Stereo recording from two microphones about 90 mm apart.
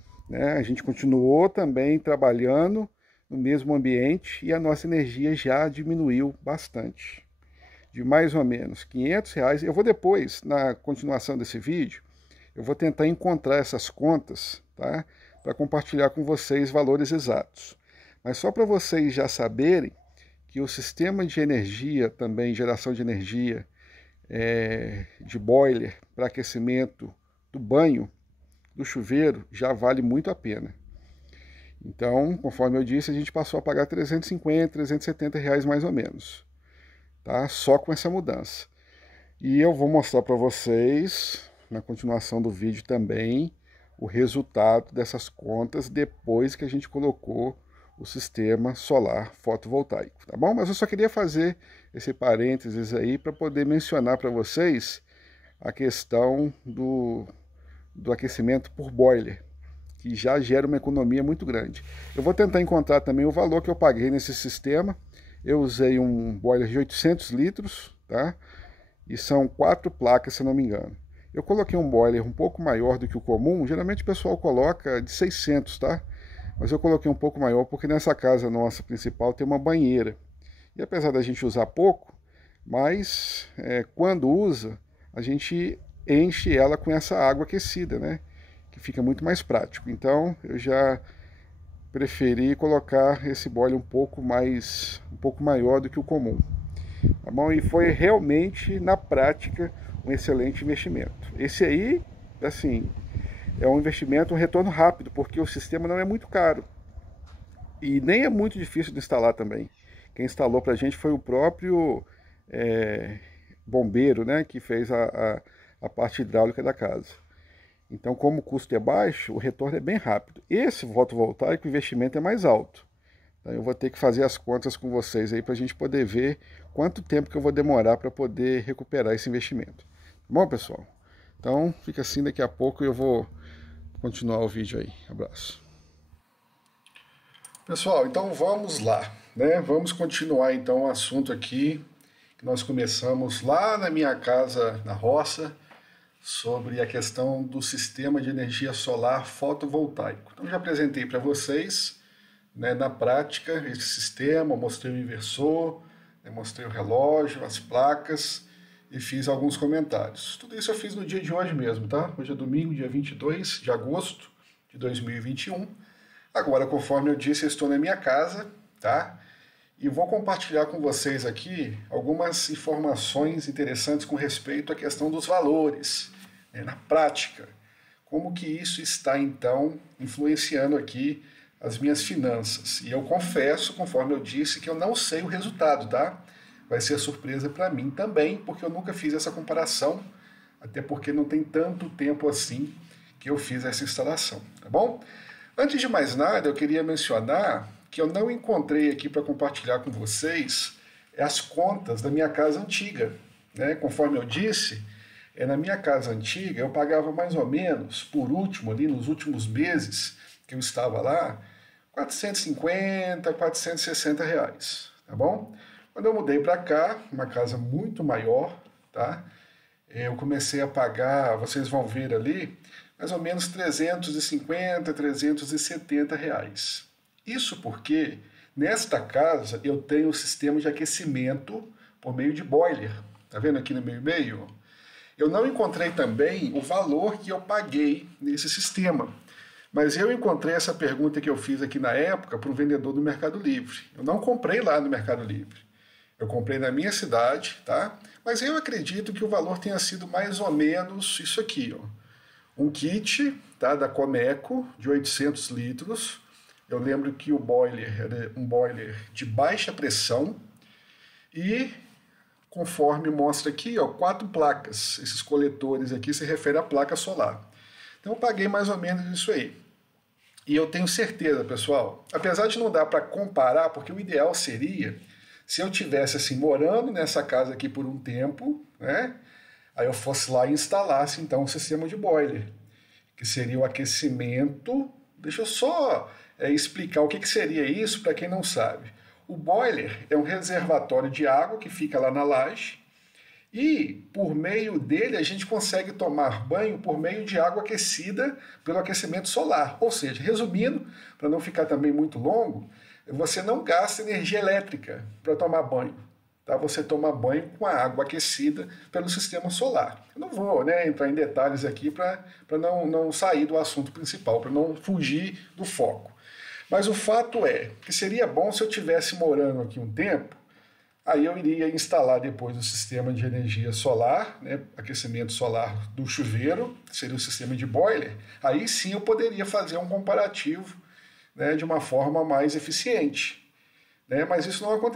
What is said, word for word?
né? A gente continuou também trabalhando no mesmo ambiente e a nossa energia já diminuiu bastante. De mais ou menos quinhentos reais. Eu vou depois, na continuação desse vídeo, eu vou tentar encontrar essas contas, tá? Para compartilhar com vocês valores exatos. Mas só para vocês já saberem que o sistema de energia, também geração de energia, é, de boiler para aquecimento do banho, do chuveiro, já vale muito a pena. Então, conforme eu disse, a gente passou a pagar trezentos e cinquenta, trezentos e setenta reais mais ou menos, tá? Só com essa mudança. E eu vou mostrar para vocês, na continuação do vídeo também, o resultado dessas contas depois que a gente colocou o sistema solar fotovoltaico, tá bom? Mas eu só queria fazer esse parênteses aí para poder mencionar para vocês a questão do, do aquecimento por boiler, que já gera uma economia muito grande. Eu vou tentar encontrar também o valor que eu paguei nesse sistema. Eu usei um boiler de oitocentos litros, tá? E são quatro placas, se não me engano. Eu coloquei um boiler um pouco maior do que o comum, geralmente o pessoal coloca de seiscentos, tá? Mas eu coloquei um pouco maior porque nessa casa nossa principal tem uma banheira. E apesar da gente usar pouco, mas é, quando usa, a gente enche ela com essa água aquecida, né? Que fica muito mais prático. Então eu já preferi colocar esse boiler um pouco mais, um pouco maior do que o comum. Tá bom? E foi realmente, na prática, um excelente investimento. Esse aí, assim, é um investimento, um retorno rápido, porque o sistema não é muito caro. E nem é muito difícil de instalar também. Quem instalou para a gente foi o próprio é, bombeiro, né, que fez a, a, a parte hidráulica da casa. Então, como o custo é baixo, o retorno é bem rápido. Esse fotovoltaico, o investimento é mais alto. Então, eu vou ter que fazer as contas com vocês aí para a gente poder ver quanto tempo que eu vou demorar para poder recuperar esse investimento. Bom, pessoal? Então, fica assim, daqui a pouco eu vou continuar o vídeo aí. Abraço. Pessoal, então vamos lá, né? Vamos continuar então o assunto aqui que nós começamos lá na minha casa na roça, sobre a questão do sistema de energia solar fotovoltaico. Então já apresentei para vocês, né, na prática esse sistema, mostrei o inversor, né, mostrei o relógio, as placas e fiz alguns comentários. Tudo isso eu fiz no dia de hoje mesmo, tá? Hoje é domingo, dia vinte e dois de agosto de dois mil e vinte e um. Agora, conforme eu disse, eu estou na minha casa, tá? E vou compartilhar com vocês aqui algumas informações interessantes com respeito à questão dos valores, né, na prática, Como que isso está, então, influenciando aqui as minhas finanças? E eu confesso, conforme eu disse, que eu não sei o resultado, tá? Vai ser surpresa para mim também, porque eu nunca fiz essa comparação, até porque não tem tanto tempo assim que eu fiz essa instalação, tá bom? Antes de mais nada, eu queria mencionar que eu não encontrei aqui para compartilhar com vocês as contas da minha casa antiga, né? Conforme eu disse, é, na minha casa antiga eu pagava mais ou menos, por último, ali nos últimos meses que eu estava lá, quatrocentos e cinquenta, quatrocentos e sessenta reais, tá bom? Quando eu mudei para cá, uma casa muito maior, tá? Eu comecei a pagar, vocês vão ver ali, mais ou menos trezentos e cinquenta, trezentos e setenta reais. Isso porque nesta casa eu tenho o sistema de aquecimento por meio de boiler. Tá vendo aqui no meu e-mail? Eu não encontrei também o valor que eu paguei nesse sistema. Mas eu encontrei essa pergunta que eu fiz aqui na época para o vendedor do Mercado Livre. Eu não comprei lá no Mercado Livre. Eu comprei na minha cidade, tá? Mas eu acredito que o valor tenha sido mais ou menos isso aqui, ó. Um kit, tá, da Comeco de oitocentos litros. Eu lembro que o boiler era um boiler de baixa pressão e, conforme mostra aqui, ó, quatro placas. Esses coletores aqui se referem à placa solar. Então eu paguei mais ou menos isso aí. E eu tenho certeza, pessoal, apesar de não dar para comparar, porque o ideal seria se eu tivesse assim morando nessa casa aqui por um tempo, né? Aí eu fosse lá e instalasse então o sistema de boiler, que seria o aquecimento. Deixa eu só é, explicar o que, que seria isso para quem não sabe. O boiler é um reservatório de água que fica lá na laje e por meio dele a gente consegue tomar banho por meio de água aquecida pelo aquecimento solar. Ou seja, resumindo, para não ficar também muito longo, você não gasta energia elétrica para tomar banho. Tá? Você toma banho com a água aquecida pelo sistema solar. Eu não vou, né, entrar em detalhes aqui para não, não sair do assunto principal, para não fugir do foco. Mas o fato é que seria bom se eu estivesse morando aqui um tempo, aí eu iria instalar depois o sistema de energia solar, né, aquecimento solar do chuveiro, que seria o sistema de boiler, aí sim eu poderia fazer um comparativo, né, de uma forma mais eficiente. Né, mas isso não aconteceu.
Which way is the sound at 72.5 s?
10° left (ahead or behind).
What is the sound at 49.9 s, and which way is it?
Speech, 10° left (ahead or behind).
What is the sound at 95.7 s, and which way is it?
Speech, 10° left (ahead or behind).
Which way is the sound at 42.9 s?
20° left (ahead or behind).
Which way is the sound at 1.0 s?
25° left (ahead or behind).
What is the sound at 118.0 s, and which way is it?
Speech, 20° left (ahead or behind).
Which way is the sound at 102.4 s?
5° left (ahead or behind).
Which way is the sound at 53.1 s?
15° left (ahead or behind).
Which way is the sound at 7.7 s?
10° left (ahead or behind).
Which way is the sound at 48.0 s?
5° left (ahead or behind).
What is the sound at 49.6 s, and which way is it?
Speech, 25° left (ahead or behind).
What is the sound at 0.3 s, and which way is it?
Speech, 10° left (ahead or behind).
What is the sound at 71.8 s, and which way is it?
Speech, 15° left (ahead or behind).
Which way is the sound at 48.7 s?
5° left (ahead or behind).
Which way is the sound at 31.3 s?
15° left (ahead or behind).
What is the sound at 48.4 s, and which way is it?
Speech, 15° left (ahead or behind).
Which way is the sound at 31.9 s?
10° left (ahead or behind).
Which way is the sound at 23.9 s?
10° left (ahead or behind).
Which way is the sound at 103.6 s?
15° left (ahead or behind).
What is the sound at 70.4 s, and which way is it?
Speech, 20° left (ahead or behind).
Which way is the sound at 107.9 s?
20° left (ahead or behind).